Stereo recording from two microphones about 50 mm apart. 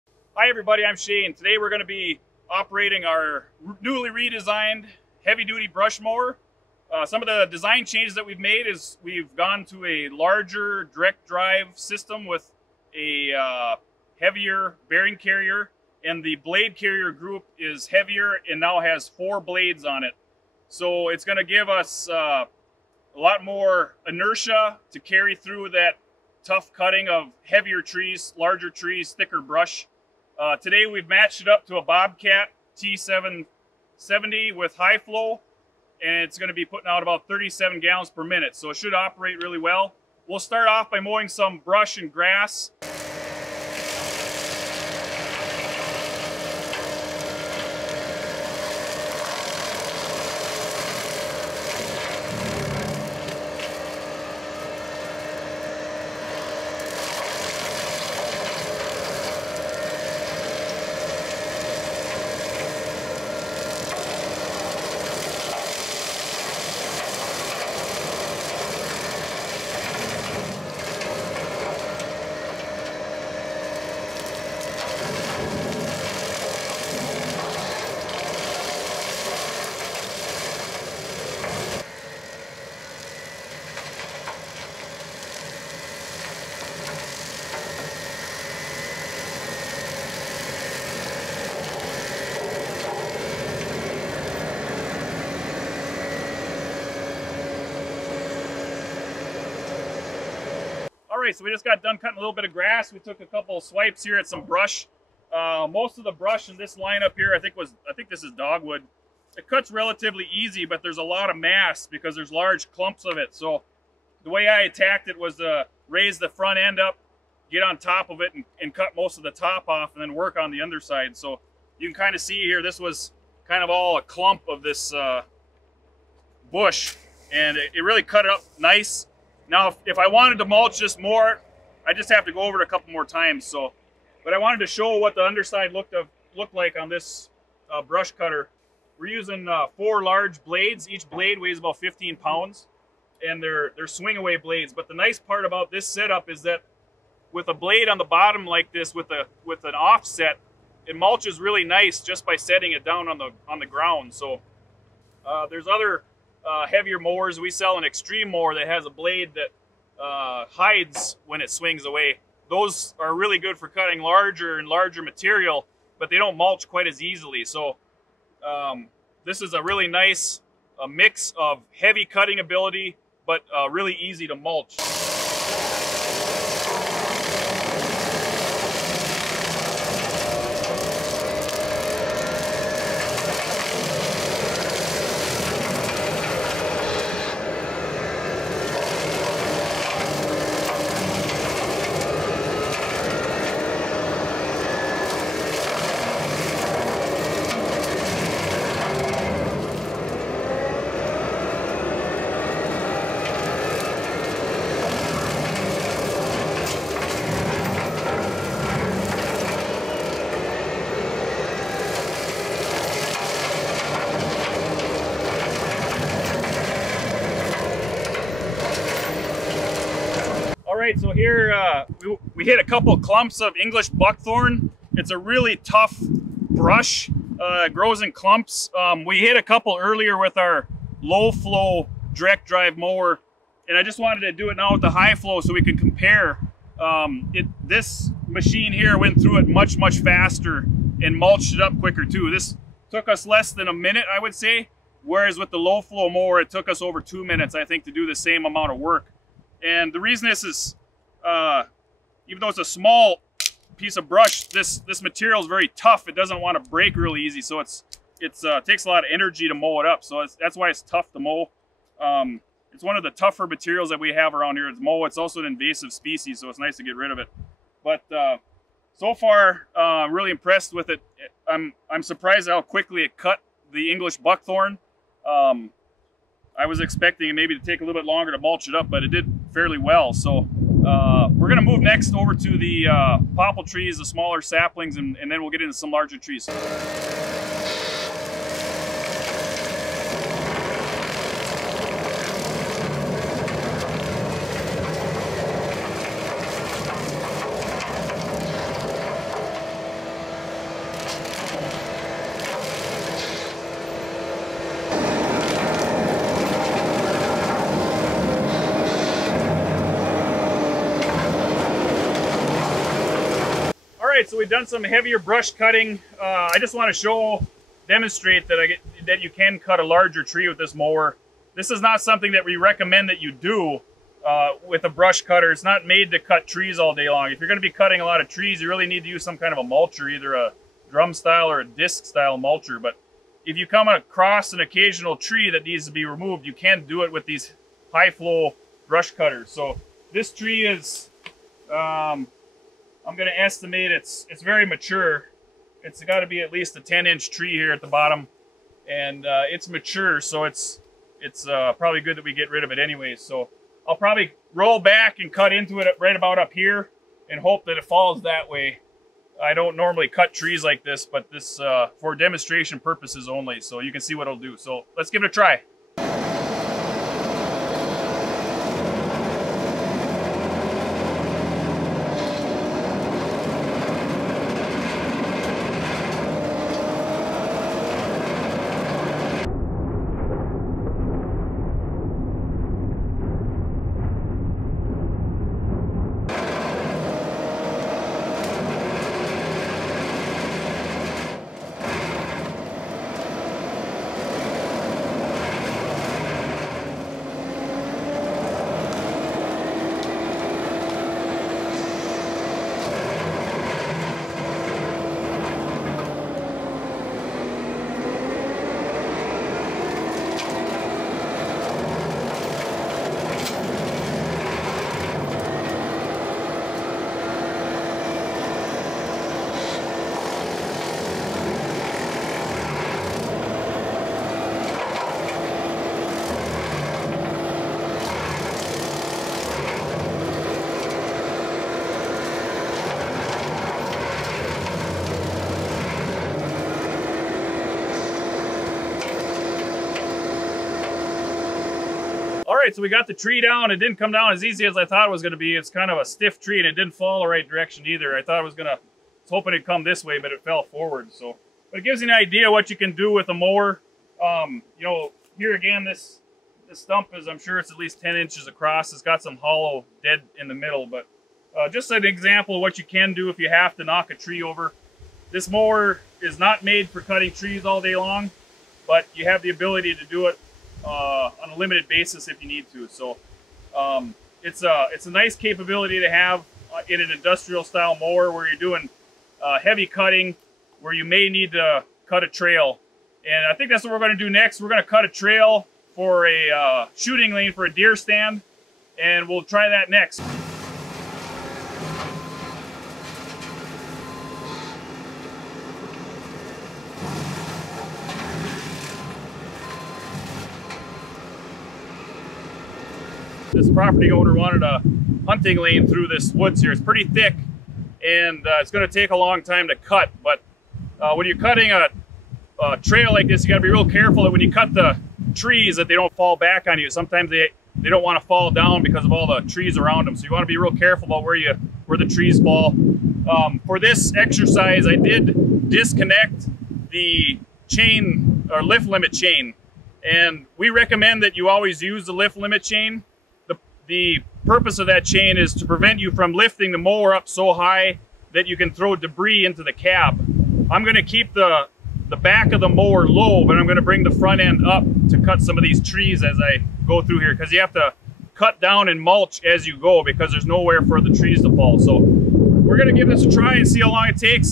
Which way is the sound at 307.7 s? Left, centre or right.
Right.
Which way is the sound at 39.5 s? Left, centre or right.
Centre.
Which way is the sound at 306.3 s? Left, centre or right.
Centre.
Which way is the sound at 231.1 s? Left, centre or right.
Centre.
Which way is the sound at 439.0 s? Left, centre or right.
Right.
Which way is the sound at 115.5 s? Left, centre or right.
Centre.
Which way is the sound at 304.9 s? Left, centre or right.
Right.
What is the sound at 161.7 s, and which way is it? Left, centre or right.
A man's voice, centre.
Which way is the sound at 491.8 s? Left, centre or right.
Centre.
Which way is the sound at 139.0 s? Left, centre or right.
Centre.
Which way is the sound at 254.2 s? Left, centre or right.
Centre.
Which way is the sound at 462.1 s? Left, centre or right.
Centre.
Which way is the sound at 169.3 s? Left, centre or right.
Centre.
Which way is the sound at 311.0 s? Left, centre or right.
Centre.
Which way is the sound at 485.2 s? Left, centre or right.
Centre.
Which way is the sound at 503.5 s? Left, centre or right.
Centre.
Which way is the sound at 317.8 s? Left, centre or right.
Centre.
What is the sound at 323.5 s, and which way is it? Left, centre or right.
Speech, centre.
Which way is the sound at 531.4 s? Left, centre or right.
Centre.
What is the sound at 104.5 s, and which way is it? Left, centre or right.
Speech, centre.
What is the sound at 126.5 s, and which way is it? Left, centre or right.
Speech, centre.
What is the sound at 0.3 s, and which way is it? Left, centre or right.
A man's voice, centre.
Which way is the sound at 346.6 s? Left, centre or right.
Centre.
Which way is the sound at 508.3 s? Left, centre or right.
Centre.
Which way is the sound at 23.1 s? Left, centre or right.
Centre.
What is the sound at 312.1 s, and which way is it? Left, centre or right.
Vehicle, centre.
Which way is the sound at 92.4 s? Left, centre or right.
Centre.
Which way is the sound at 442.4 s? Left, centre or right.
Centre.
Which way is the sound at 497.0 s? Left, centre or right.
Centre.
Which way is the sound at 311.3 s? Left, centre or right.
Right.